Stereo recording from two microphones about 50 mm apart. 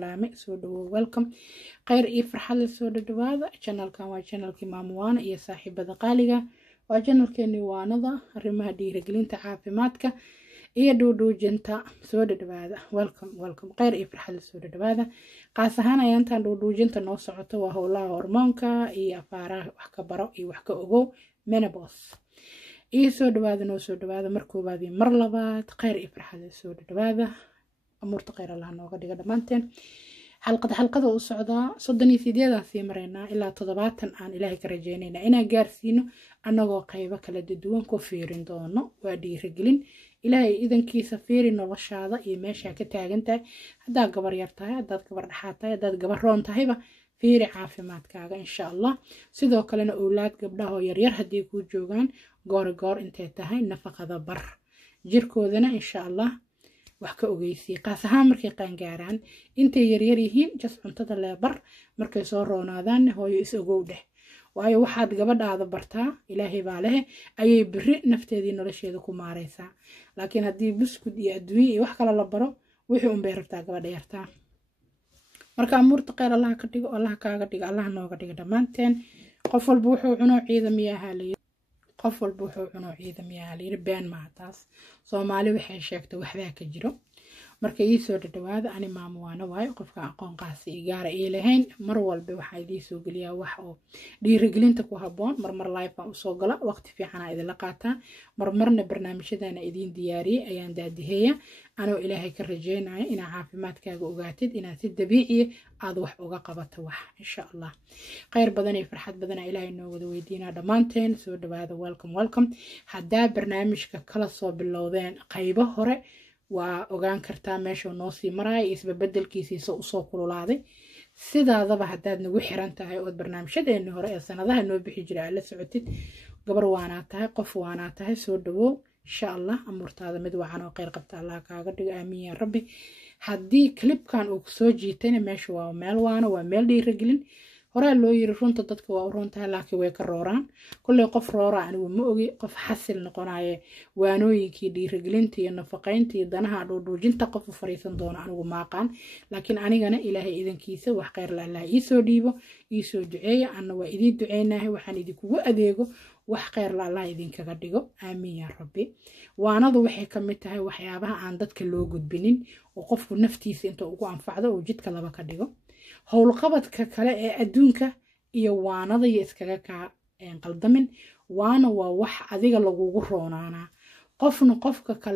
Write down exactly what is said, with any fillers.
soo dhawo welcome khayr iyo farxad la soo dhawaada channelkan waa channelkii maamuwaana iyo saaxiibada qaaliga waa channelkeeni waanada arrimaha dhiirigelinta caafimaadka iyo dhuudhuujinta soo dhawaada welcome welcome khayr iyo farxad la soo dhawaada qaas ahaan ayaantan dhuudhuujinta noo socoto waa howlaha hormoonka iyo afaaraha wax ka baro iyo wax ka ogow menopause iyo soo dhawaada noo soo dhawaada mar koobaad iyo mar labaad khayr iyo farxad la soo dhawaada أمورت غير الله نوغا ديغا دمانتين حلقة حلقة u socdaa soddon iyo sideed aan sii mareynaa ilaa toddobaatan aan ilaahay ka rajeynayna inaan gaarsiino anagoo qaybo kala duwan ku fiirin doono waa dhiirigelin ilaahay idankiisa fiirin noloshaada iyo meesha ka taagan tahay hadaa gabar yar tahay hadaad gabar dhaxaad tahay hadaad gabar roon tahayba fiiri caafimaadkaaga insha Allah sidoo kalena awlaad gabdhaha yar yar hadii ku joogan goor goor intee tahay nafaqada bar jirkoodana insha Allah wax ka ogeysii qaas ahaan markay qaan gaaraan intay yar yar yihiin jas cuntada leebar markay soo roonaadaan hooyo is ogow dheh waayo waxaad gabadhaada bartaa ilaahay baa leh ayay biri nafteedii nolosheeda ku maareysaa laakiin haddii buskud iyo adduunyo iyo wax kale la baro wixii un bay rabtaa gabadha yartaa marka amuurta khayr Allah ka dhigo Allah kaaga dhigo Allah nooga dhigo dhammaanteen qof walba wuxuu cuno ciidamiyaha leeyahay qof walba wuxuu cuno ciidamiyaha leeyahay been ma taas Soomaali waxay sheegtay waxba ka jiro marka ii soo dhawaada ani maamuwaana waay qofka aqoon qaasi gaar ah ilahayn mar walba waxa idii soo galiyaa wax oo dhiirigelinta ku haboon mar mar live aan soo gala waqti fiican ay idin qaataa mar marna barnaamijyadana idin diyaariyay ayaan daadiheeya anoo ilaahay ka rajeynayo ina caafimaadkaaga ogaatid ina si dabiici aad wax uga qabato wax insha Allah khayr badan iyo farxad badan ilaahay noo wada weydiina dhamaanteen soo dhawaada welcome welcome hadaa barnaamijka kala soo bilowdeen qaybo hore waa ogaan kartaa meesha noo sii maray isbeddelkiisa u soo kululaaday sidaadaba hadaad nagu xiran tahay oo barnaamijyadeena hore ee sanadaha noo bixi jiray la socotid gabar waana tahay qof waana tahay soo dhawo insha Allah amuurtaada mid wacan oo khayr qabta Allah kaaga dhigo aamin ya rabbi hadii clipkan uu soo jiitayna meesha waa meel waana waa meel dhiirigelin hore loo yiri runta dadka waa runta laakiin way ka rooraan kulli qof roora anigu ma ogi qof xasil noqonayo waanooyinkii dhiirigelinta iyo nafaqeynta iyo danaha dhuudhuujinta qof u fariisan doona anigu ma aqaan laakiin anigana ilaahay idankiisa wax khayr la Allah ii soo dhiibo ii soo duceeyo anna waa idin duceynahay waxaan idinku adeego wax khayr la Allah idinkaga dhigo aamin ya rabbi waanadu waxay ka mid tahay waxyaabaha aan dadka loo gudbinin oo qofku naftiisa inta ugu anfacdo oo jidka laba ka dhigo hawl qabadka kale ee adduunka iyo waanada iyo iskaga ka qaldamin waana waa wax adiga lagu roonaana qofna qofka kale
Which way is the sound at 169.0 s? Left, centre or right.
Centre.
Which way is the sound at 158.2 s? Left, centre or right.
Right.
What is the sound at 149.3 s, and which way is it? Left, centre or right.
Speech, right.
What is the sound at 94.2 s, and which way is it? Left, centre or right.
Speech, right.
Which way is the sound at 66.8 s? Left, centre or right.
Right.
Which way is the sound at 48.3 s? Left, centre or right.
Right.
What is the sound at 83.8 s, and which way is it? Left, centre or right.
Speech, right.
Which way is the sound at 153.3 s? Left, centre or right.
Right.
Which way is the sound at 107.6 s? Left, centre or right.
Centre.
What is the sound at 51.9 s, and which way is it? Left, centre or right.
Speech, right.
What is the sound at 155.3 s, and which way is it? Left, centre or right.
Speech, right.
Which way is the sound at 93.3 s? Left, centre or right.
Centre.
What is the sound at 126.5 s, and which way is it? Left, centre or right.
Speech, right.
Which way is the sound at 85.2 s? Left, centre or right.
Right.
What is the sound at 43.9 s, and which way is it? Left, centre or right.
Speech, right.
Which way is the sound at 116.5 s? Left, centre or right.
Centre.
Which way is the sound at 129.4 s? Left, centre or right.
Right.